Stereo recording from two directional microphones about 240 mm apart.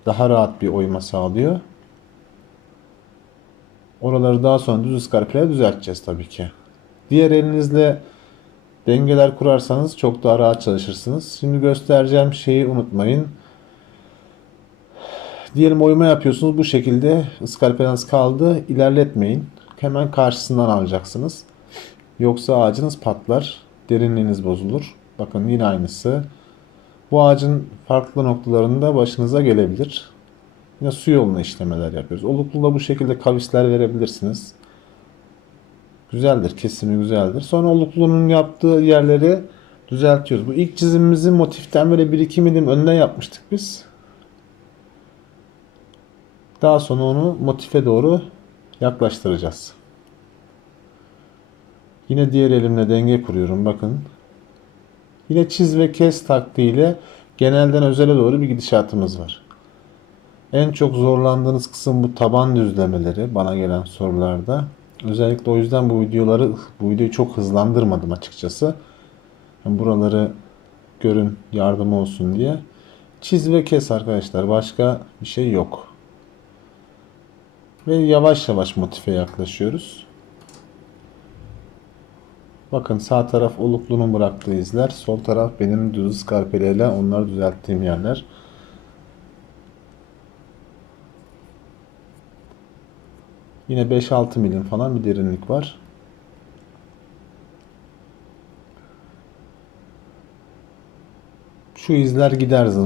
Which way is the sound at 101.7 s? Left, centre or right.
Centre.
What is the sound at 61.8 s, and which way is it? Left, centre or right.
Speech, centre.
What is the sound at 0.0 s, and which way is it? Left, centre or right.
Speech, centre.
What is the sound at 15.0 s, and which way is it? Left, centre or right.
Speech, centre.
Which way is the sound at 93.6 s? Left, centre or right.
Centre.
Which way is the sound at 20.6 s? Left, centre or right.
Centre.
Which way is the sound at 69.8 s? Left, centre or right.
Centre.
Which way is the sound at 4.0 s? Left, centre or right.
Centre.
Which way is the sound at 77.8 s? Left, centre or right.
Centre.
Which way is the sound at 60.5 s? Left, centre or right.
Centre.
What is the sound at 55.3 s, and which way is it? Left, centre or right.
Speech, centre.